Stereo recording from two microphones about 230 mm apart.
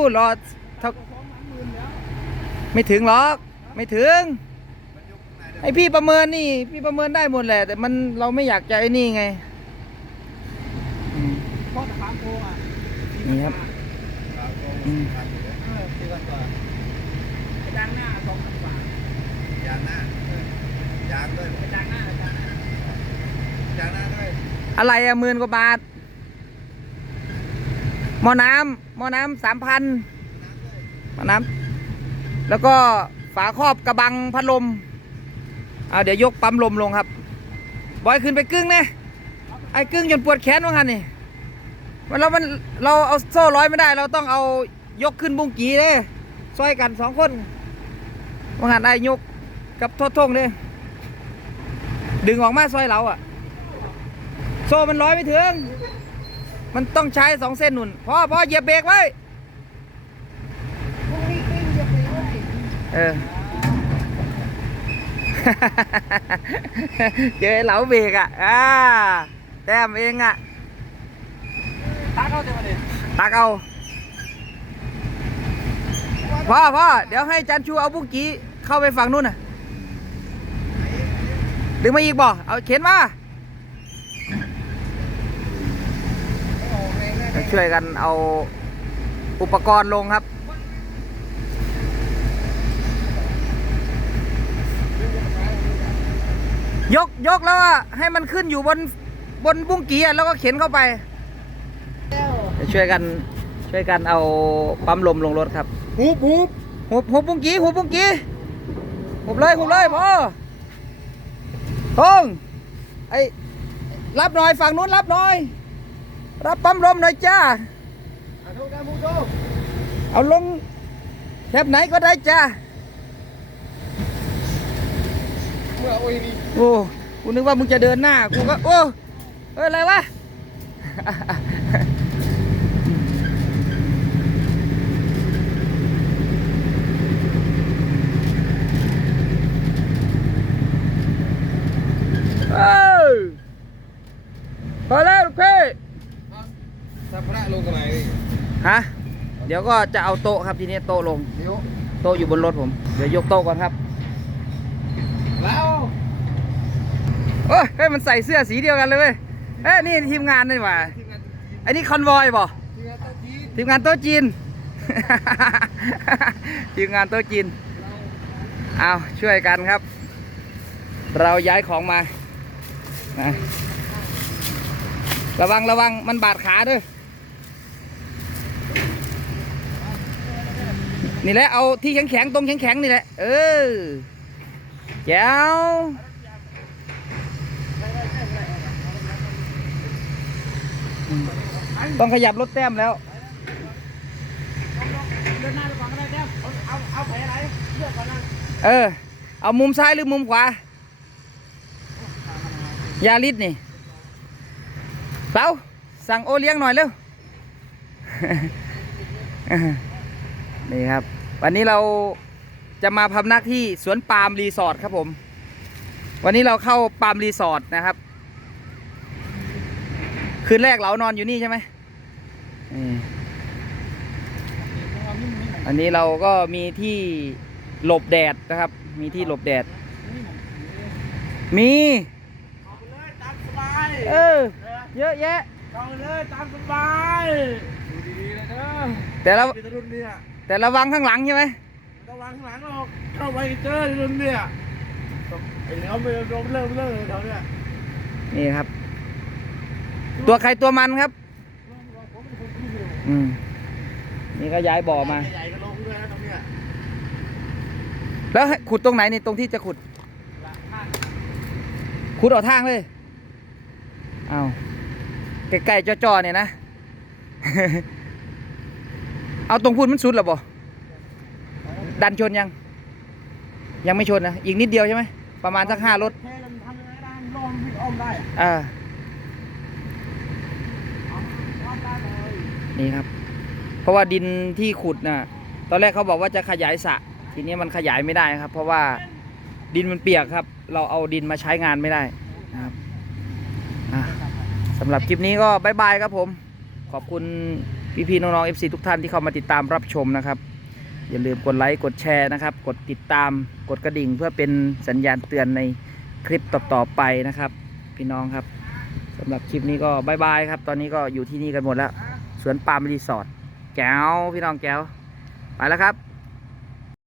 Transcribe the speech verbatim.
รอทักไม่ถึงหรอกไม่ถึงไอพี่ประเมินนี่พี่ประเมินได้หมดแหละแต่มันเราไม่อยากจะไอ้นี่ไงนี่ครับยางหน้าสองพันกว่ายางหน้ายางด้วยยางหน้ายางหน้ายางหน้าด้วยอะไรอะหมื่นกว่าบาทหม้อน้ำหม้อน้ำสามพันหม้อน้ำแล้วก็ฝาครอบกระบังพัดลมเอาเดี๋ยวยกปั๊มลมลงครับบอยขึ้นไปกึ่งเนี่ยไอ้กึ่งจนปวดแขนว่างั้นนี่มันเรามันเราเอาโซ่ร้อยไม่ได้เราต้องเอายกขึ้นบุ้งกีเลยช่วยกันสองคนว่างั้นได้ยกกับทดทงเลยดึงออกมาซอยเราอ่ะโซ่มันร้อยไม่ถึงมันต้องใช้สองเส้นหนุนพอพอเหยียบเบรกไว้เออ เจอเหลาเบรกอ่ะอ่าแต้มเองอ่ะตักเอาเดี๋ยวมาดิตักเอาพ่อพ่อเดี๋ยวให้จันชูเอาบุ้งกี้เข้าไปฝั่งนู้นน่ะดึงมาอีกบ่เอาเข็นมาช่วยกันเอาอุปกรณ์ลงครับยกยกแล้วให้มันขึ้นอยู่บนบนบุ้งกี้แล้วก็เข็นเข้าไปช่วยกันช่วยกันเอาปั๊มลมลงรถครับหุบหุบหุบหุบบุ้งกี้หุบบุ้งกี้หุบเลยหุบเลยพ่อทงไอ้รับหน่อยฝั่งนู้นรับหน่อยรับปั๊มลมหน่อยจ้าเอาลงแถบไหนก็ได้จ้าโอ้กูนึกว่ามึงจะเดินหน้ากูก็โอ้เอ้ยอะไรวะพอแล้วลูกพี่สัมภาระลงกันไหนฮะเดี๋ยวก็จะเอาโต๊ะครับทีนี้โต๊ะลงโต๊ะอยู่บนรถผมเดี๋ยวยกโต๊ะก่อนครับแล้วโอ้ยเฮ้ยมันใส่เสื้อสีเดียวกันเลยเว้ยเอ้ยนี่ทีมงานนี่หว่าไอ้นี่คอนวอยบ่ทีมงานโต๊ะจีนทีมงานโต๊ะจีนเอาช่วยกันครับเราย้ายของมานะระวังระวังมันบาดขาด้วย นี่แหละเอาที่แข็งแข็งตรงแข็งแข็งนี่แหละเออแจ๋วต้องขยับรถแต้มแล้วเดินหน้าไปก่อนก็ได้แต้มเอาเอาแผลไหนเลือกก่อนนั่นเออเอามุมซ้ายหรือมุมขวายาลิดนี่เปล่าสั่งโอเลี้ยงหน่อยเร็ว นี่ครับวันนี้เราจะมาพำนักที่สวนปาล์มรีสอร์ทครับผมวันนี้เราเข้าปาล์มรีสอร์ทนะครับคืนแรกเรานอนอยู่นี่ใช่ไหมอันนี้เราก็มีที่หลบแดดนะครับมีที่หลบแดดมีเออเยอะแยะเอาเลยตามสบายดูดีๆเลยเด้อแต่ละแต่ระวังข้างหลังใช่ไหมระวังข้างหลังหรอกเข้าไปเจอรุ่นเนี่ยไอ้เหลือไม่ลงเลิกเลิกเขาเนี่ยนี่ครับตัวใครตัวมันครับอืมนี่ก็ย้ายบ่อมาใหญ่ก็ลงด้วยนะตรงเนี้ยแล้วขุดตรงไหนนี่ตรงที่จะขุดขุดออกทางเลยอ้าวใกล้ๆจ่อๆเนี่ยนะ เอาตรงพูดมันสุดหรอบ่ดันชนยังยังไม่ชนนะอีกนิดเดียวใช่ไหมประมาณสักห้ารถอ่านี่ครับเพราะว่าดินที่ขุดน่ะตอนแรกเขาบอกว่าจะขยายสระทีนี้มันขยายไม่ได้ครับเพราะว่าดินมันเปียกครับเราเอาดินมาใช้งานไม่ได้นะครับสำหรับคลิปนี้ก็บายบายครับผมขอบคุณพี่ๆน้องๆ เอฟ ซี ทุกท่านที่เข้ามาติดตามรับชมนะครับอย่าลืมกดไลค์กดแชร์นะครับกดติดตามกดกระดิ่งเพื่อเป็นสัญญาณเตือนในคลิปต่อๆไปนะครับพี่น้องครับสำหรับคลิปนี้ก็บายบายครับตอนนี้ก็อยู่ที่นี่กันหมดแล้วสวนปาล์มรีสอร์ทแก้วพี่น้องแก้วไปแล้วครับ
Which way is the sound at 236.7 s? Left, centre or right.
Centre.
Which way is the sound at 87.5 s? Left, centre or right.
Centre.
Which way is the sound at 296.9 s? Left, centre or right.
Left.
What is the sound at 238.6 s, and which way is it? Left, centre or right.
Speech, centre.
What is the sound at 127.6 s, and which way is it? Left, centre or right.
Speech, centre.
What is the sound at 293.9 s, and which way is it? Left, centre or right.
Vehicle, centre.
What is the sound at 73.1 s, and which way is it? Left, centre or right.
Speech, centre.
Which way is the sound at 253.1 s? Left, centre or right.
Centre.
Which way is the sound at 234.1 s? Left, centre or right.
Left.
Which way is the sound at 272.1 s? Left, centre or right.
Left.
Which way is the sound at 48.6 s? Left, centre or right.
Centre.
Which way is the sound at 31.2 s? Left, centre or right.
Centre.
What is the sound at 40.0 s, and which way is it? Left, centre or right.
A man's voice, left.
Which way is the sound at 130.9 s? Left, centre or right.
Centre.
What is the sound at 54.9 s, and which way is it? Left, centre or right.
Speech, left.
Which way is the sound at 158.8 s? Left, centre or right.
Centre.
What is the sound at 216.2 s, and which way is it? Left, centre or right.
Speech, centre.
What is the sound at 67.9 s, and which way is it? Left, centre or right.
Speech, centre.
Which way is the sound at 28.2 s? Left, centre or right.
Centre.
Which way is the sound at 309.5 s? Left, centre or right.
Left.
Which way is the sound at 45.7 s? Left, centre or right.
Left.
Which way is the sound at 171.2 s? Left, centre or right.
Centre.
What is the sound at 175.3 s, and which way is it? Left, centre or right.
A man's voice, left.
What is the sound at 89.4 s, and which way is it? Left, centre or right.
Speech, centre.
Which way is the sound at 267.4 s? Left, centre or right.
Centre.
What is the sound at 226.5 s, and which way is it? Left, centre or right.
Speech, left.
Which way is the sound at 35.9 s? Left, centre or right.
Left.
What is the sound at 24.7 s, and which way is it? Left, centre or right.
Speech, centre.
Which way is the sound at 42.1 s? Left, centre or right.
Centre.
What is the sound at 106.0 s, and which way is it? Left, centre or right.
Speech, right.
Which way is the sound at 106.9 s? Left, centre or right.
Centre.